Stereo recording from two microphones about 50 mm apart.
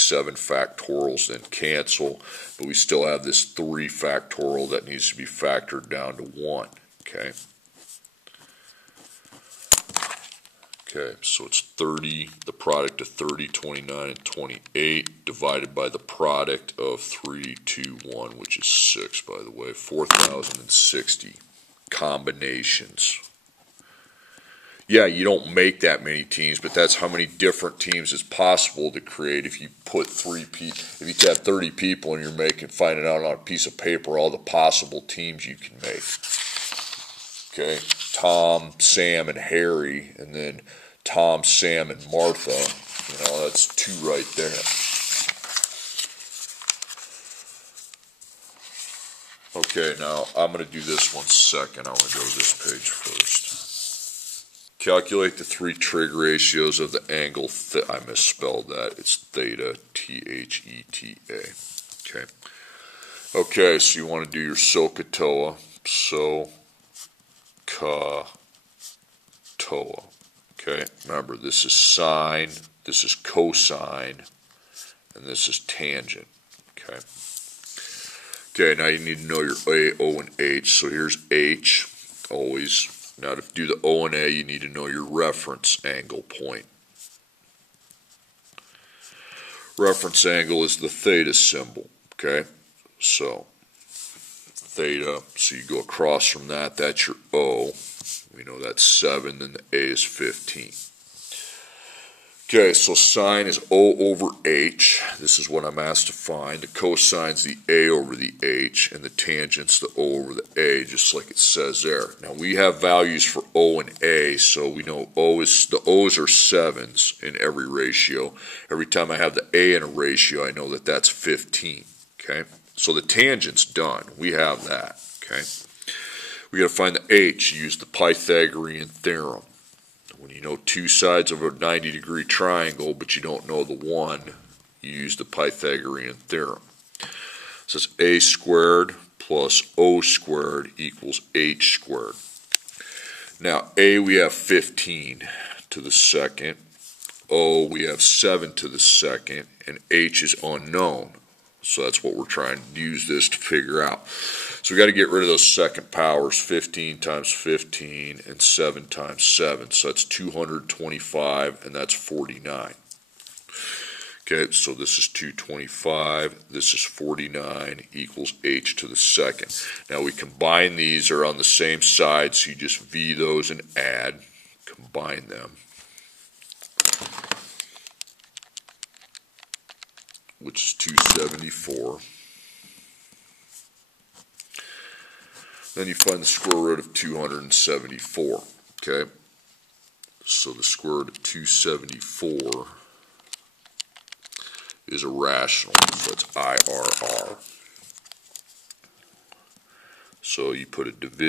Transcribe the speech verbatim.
seven factorials, then cancel. But we still have this three factorial that needs to be factored down to one. Okay. Okay, so it's thirty, the product of thirty, twenty-nine, and twenty-eight divided by the product of three, two, one, which is six, by the way, four thousand sixty combinations. Yeah, you don't make that many teams, but that's how many different teams is possible to create if you put three people, if you have thirty people and you're making, finding out on a piece of paper all the possible teams you can make. Okay, Tom, Sam, and Harry, and then Tom, Sam, and Martha. You know, that's two right there. Okay, now I'm going to do this one second. I want to go to this page first. Calculate the three trig ratios of the angle. Th I misspelled that. It's theta, T H E T A. Okay. Okay, so you want to do your SOHCAHTOA. So. Ka, toa. Okay, remember this is sine, this is cosine, and this is tangent. Okay. Okay, now you need to know your A, O, and H. So here's H, always. Now to do the O and A, you need to know your reference angle point. Reference angle is the theta symbol. Okay, so theta, so you go across from that, that's your O. We know that's seven, then the A is fifteen. Okay, so sine is O over H. This is what I'm asked to find. The cosine's the A over the H, and the tangent's the O over the A, just like it says there. Now we have values for O and A, so we know O is, the O's are sevens in every ratio. Every time I have the A in a ratio, I know that that's fifteen. Okay. So the tangent's done. We have that. Okay. We got to find the H. Use the Pythagorean theorem. When you know two sides of a ninety degree triangle, but you don't know the one, you use the Pythagorean theorem. It says A squared plus O squared equals H squared. Now A we have fifteen to the second. O we have seven to the second, and H is unknown. So that's what we're trying to use this to figure out. So we got to get rid of those second powers, fifteen times fifteen and seven times seven. So that's two hundred twenty-five, and that's forty-nine. Okay, so this is two hundred twenty-five, this is forty-nine, equals H to the second. Now we combine these, are on the same side, so you just V those and add, combine them. Which is two hundred seventy-four. Then you find the square root of two hundred seventy-four. Okay? So the square root of two hundred seventy-four is a rational. So it's I R R. So you put a division.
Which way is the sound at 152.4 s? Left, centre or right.
Centre.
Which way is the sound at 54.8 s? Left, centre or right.
Centre.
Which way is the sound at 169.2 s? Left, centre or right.
Centre.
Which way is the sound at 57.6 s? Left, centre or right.
Right.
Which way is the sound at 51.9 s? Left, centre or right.
Left.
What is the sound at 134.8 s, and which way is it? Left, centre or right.
Speech, centre.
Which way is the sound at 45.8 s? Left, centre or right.
Left.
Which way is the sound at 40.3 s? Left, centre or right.
Right.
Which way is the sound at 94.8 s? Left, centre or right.
Centre.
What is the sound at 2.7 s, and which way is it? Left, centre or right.
Speech, right.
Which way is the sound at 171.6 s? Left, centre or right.
Centre.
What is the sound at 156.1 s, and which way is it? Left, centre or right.
Speech, right.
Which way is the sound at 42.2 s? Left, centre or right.
Left.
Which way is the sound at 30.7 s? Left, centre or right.
Centre.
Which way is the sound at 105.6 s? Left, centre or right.
Right.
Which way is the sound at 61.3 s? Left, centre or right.
Centre.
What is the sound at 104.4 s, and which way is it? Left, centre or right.
Speech, right.